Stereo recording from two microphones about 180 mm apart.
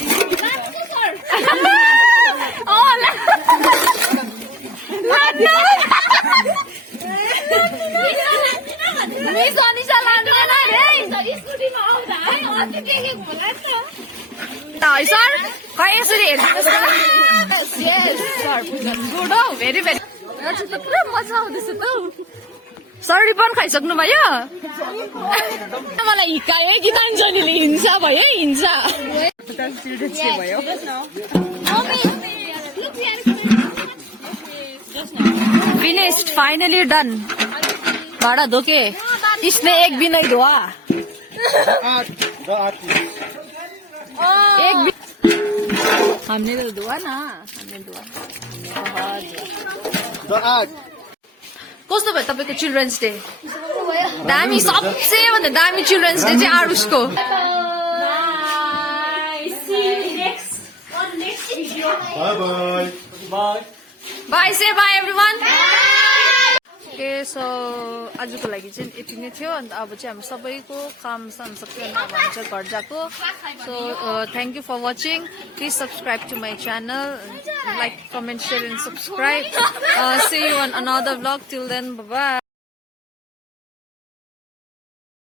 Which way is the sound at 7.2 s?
55° right (ahead or behind).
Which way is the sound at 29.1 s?
60° left (ahead or behind).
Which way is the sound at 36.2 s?
10° right (ahead or behind).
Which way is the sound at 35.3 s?
10° right (ahead or behind).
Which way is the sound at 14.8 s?
Centre (ahead or behind).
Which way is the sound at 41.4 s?
60° right (ahead or behind).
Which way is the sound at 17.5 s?
20° left (ahead or behind).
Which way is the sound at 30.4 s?
50° left (ahead or behind).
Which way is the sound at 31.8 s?
20° right (ahead or behind).